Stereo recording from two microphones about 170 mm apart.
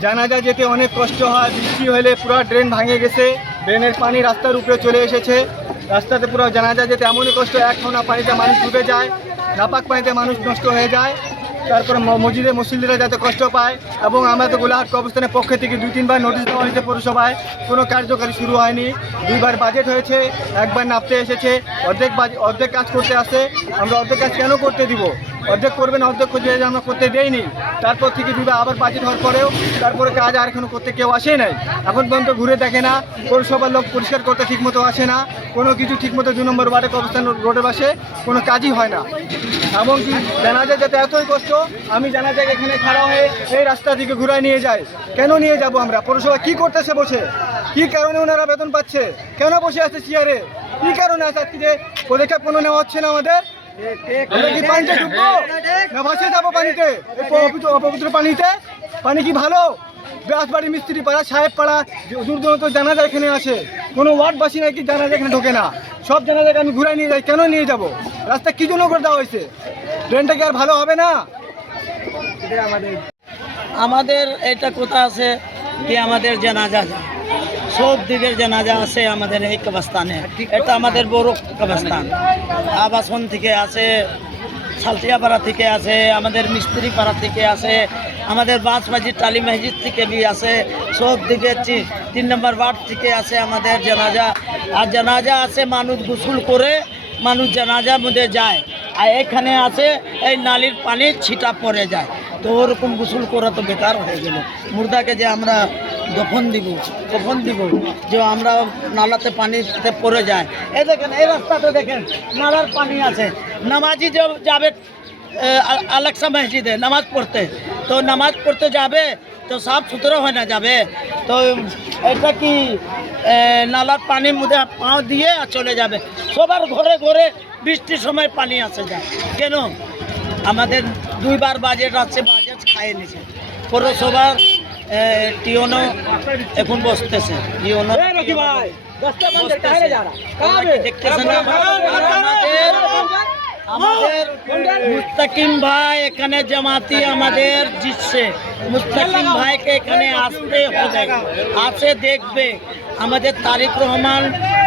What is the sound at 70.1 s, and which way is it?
A man's voice, 30° right (ahead or behind).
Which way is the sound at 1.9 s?
Centre (ahead or behind).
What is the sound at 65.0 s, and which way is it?
A man's voice, 15° right (ahead or behind).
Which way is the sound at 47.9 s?
40° right (ahead or behind).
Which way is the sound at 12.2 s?
30° right (ahead or behind).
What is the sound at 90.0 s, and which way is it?
A man's voice, 10° right (ahead or behind).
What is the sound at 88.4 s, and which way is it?
A man's voice, 15° right (ahead or behind).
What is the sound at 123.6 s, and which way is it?
A man's voice, centre (ahead or behind).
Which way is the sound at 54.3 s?
90° right.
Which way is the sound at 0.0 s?
25° right (ahead or behind).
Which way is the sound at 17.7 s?
30° right (ahead or behind).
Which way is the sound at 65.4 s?
Centre (ahead or behind).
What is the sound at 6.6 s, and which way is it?
Speech, centre (ahead or behind).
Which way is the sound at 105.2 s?
25° right (ahead or behind).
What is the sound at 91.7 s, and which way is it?
A man's voice, 5° right (ahead or behind).